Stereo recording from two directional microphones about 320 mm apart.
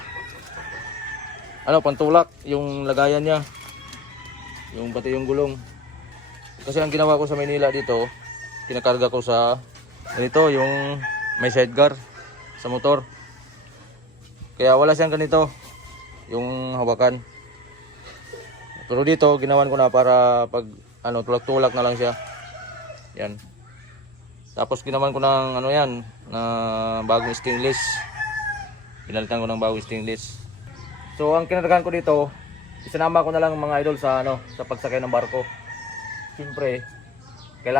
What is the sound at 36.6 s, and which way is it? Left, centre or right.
A man's voice, centre.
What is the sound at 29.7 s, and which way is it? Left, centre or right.
Speech, right.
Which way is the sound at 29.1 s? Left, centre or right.
Centre.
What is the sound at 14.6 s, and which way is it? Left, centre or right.
Speech, centre.